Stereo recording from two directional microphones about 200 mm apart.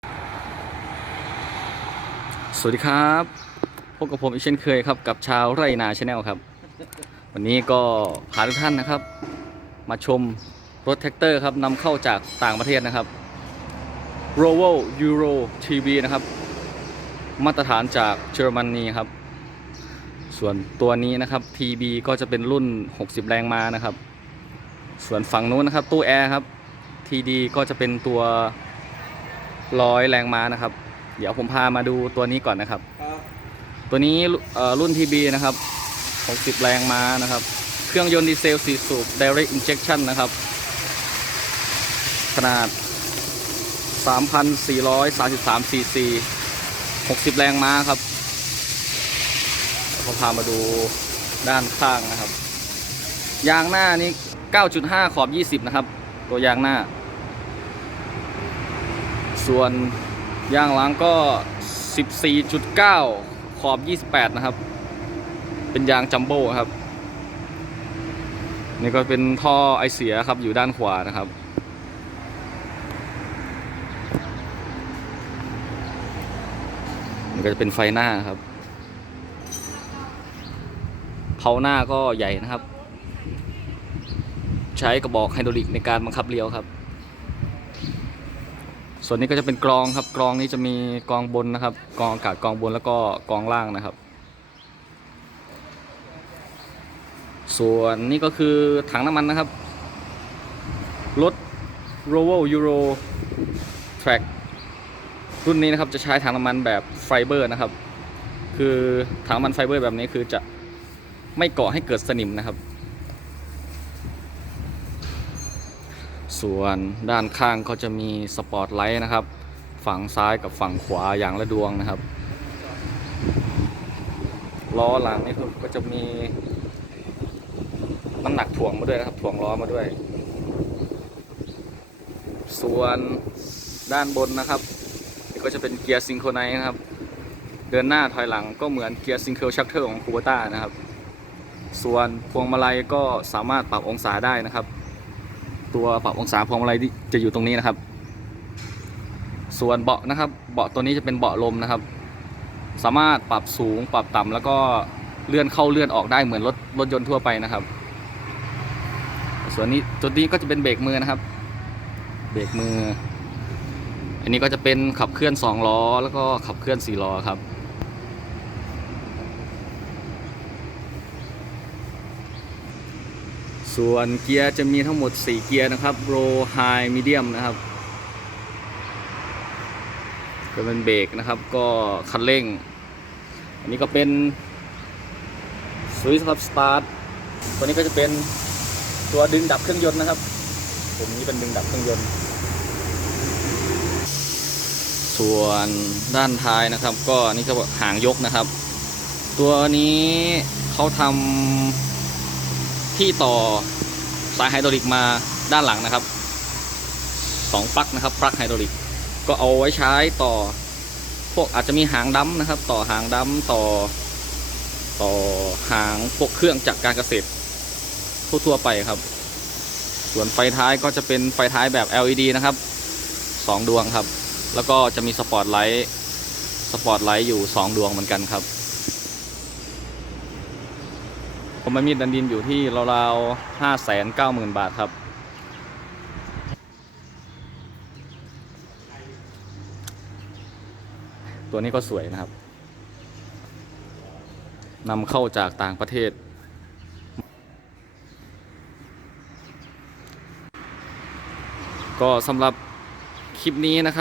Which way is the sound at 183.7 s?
10° left (ahead or behind).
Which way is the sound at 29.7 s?
5° right (ahead or behind).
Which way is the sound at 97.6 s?
5° right (ahead or behind).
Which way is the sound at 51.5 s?
5° right (ahead or behind).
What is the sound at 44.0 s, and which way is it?
Speech, 10° right (ahead or behind).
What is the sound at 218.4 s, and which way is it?
Speech, centre (ahead or behind).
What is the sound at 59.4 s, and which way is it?
Speech, 10° right (ahead or behind).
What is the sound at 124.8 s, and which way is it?
Speech, 10° right (ahead or behind).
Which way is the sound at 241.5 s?
5° right (ahead or behind).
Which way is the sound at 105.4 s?
5° right (ahead or behind).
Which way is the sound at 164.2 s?
5° left (ahead or behind).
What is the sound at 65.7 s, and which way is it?
Speech, centre (ahead or behind).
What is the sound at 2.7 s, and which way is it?
Speech, 5° right (ahead or behind).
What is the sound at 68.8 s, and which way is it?
Speech, 5° right (ahead or behind).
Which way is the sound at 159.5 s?
10° left (ahead or behind).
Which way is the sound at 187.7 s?
25° left (ahead or behind).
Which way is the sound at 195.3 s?
Centre (ahead or behind).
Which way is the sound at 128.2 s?
5° right (ahead or behind).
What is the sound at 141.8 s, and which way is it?
Speech, 10° right (ahead or behind).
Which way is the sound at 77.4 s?
5° right (ahead or behind).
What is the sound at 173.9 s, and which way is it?
Speech, 5° left (ahead or behind).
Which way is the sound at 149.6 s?
Centre (ahead or behind).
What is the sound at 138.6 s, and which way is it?
A man's voice, 5° right (ahead or behind).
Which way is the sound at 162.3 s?
5° left (ahead or behind).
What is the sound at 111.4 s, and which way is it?
A man's voice, 5° right (ahead or behind).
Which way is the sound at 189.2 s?
25° left (ahead or behind).